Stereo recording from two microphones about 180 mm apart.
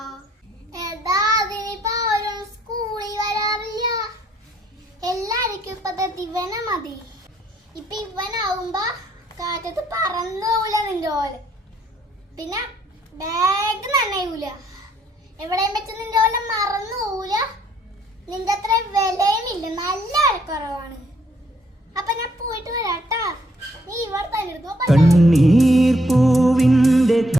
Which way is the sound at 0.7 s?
20° right (ahead or behind).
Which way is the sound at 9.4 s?
20° right (ahead or behind).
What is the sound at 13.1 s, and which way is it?
Speech, 20° right (ahead or behind).